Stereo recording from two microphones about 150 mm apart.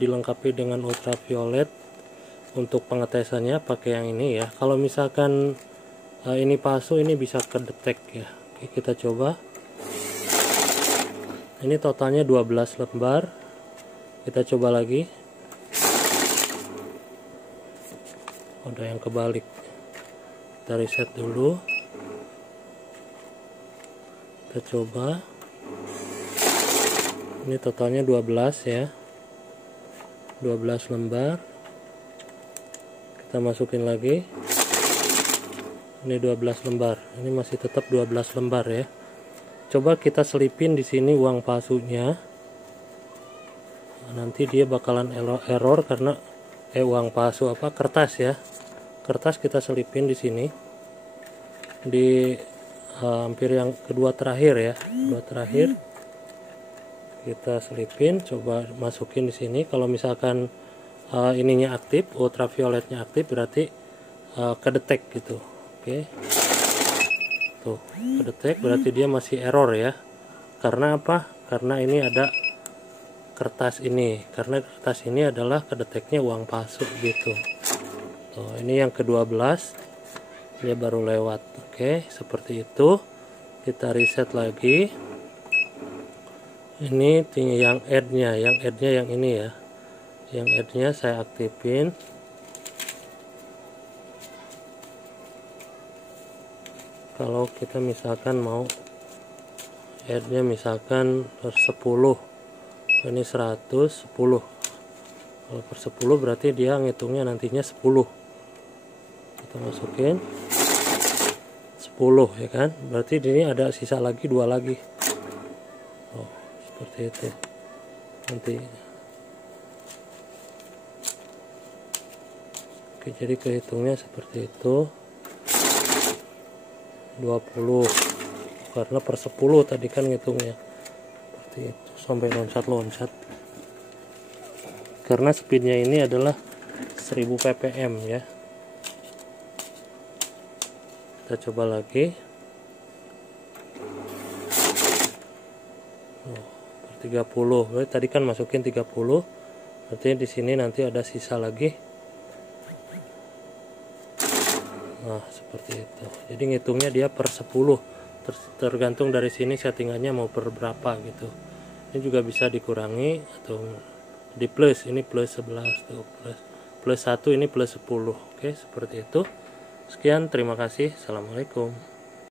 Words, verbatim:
dilengkapi dengan ultraviolet. Untuk pengetesannya pakai yang ini ya. Kalau misalkan uh, ini palsu, ini bisa kedetek ya. Oke, kita coba. Ini totalnya dua belas lembar. Kita coba lagi. Udah yang kebalik. Kita reset dulu. Kita coba. Ini totalnya dua belas ya. dua belas lembar. Kita masukin lagi. Ini dua belas lembar. Ini masih tetap dua belas lembar ya. Coba kita selipin di sini uang palsunya. Nanti dia bakalan error karena eh uang palsu apa kertas ya. Kertas kita selipin di sini. Di uh, hampir yang kedua terakhir ya. Kedua terakhir. Kita selipin, coba masukin di sini. Kalau misalkan Uh, ininya aktif, ultravioletnya aktif, berarti uh, kedetek gitu. Oke, tuh kedetek, berarti dia masih error ya. Karena apa? Karena ini ada kertas ini. Karena kertas ini adalah kedeteknya uang palsu gitu. Tuh, ini yang kedua belas, dia baru lewat. Oke, seperti itu. Kita reset lagi. Ini yang add-nya, yang add-nya yang ini ya. Yang add-nya saya aktifin. Kalau kita misalkan mau add-nya misalkan per sepuluh, ini seratus, sepuluh. Kalau per sepuluh berarti dia ngitungnya nantinya sepuluh. Kita masukin sepuluh ya kan. Berarti ini ada sisa lagi dua lagi. Oh, seperti itu. Nanti oke, jadi kehitungnya seperti itu. dua puluh karena per sepuluh tadi kan ngitungnya seperti itu sampai loncat-loncat. Karena speednya ini adalah seribu ppm ya. Kita coba lagi. Oh, per tiga puluh. Berarti tadi kan masukin tiga puluh. Berarti di sini nanti ada sisa lagi. Nah, seperti itu. Jadi ngitungnya dia per sepuluh. Ter tergantung dari sini settingannya mau per berapa gitu. Ini juga bisa dikurangi atau di plus. Ini plus sebelas tuh, plus plus satu, ini plus sepuluh. Oke, seperti itu. Sekian, terima kasih. Assalamualaikum.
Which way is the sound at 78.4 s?
Centre (ahead or behind).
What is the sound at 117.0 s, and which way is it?
Speech, centre (ahead or behind).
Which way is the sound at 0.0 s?
Centre (ahead or behind).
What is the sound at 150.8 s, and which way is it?
Speech, centre (ahead or behind).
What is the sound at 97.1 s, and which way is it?
Speech, 10° left (ahead or behind).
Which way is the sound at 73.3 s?
Centre (ahead or behind).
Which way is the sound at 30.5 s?
5° right (ahead or behind).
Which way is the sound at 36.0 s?
10° right (ahead or behind).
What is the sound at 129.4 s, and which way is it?
Speech, centre (ahead or behind).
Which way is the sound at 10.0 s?
Centre (ahead or behind).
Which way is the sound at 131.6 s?
25° left (ahead or behind).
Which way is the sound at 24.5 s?
10° right (ahead or behind).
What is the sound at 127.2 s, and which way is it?
Speech, 10° right (ahead or behind).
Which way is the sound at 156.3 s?
5° left (ahead or behind).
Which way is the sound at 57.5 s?
10° right (ahead or behind).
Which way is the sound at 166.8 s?
Centre (ahead or behind).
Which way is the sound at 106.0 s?
Centre (ahead or behind).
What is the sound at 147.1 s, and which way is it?
Speech, 5° right (ahead or behind).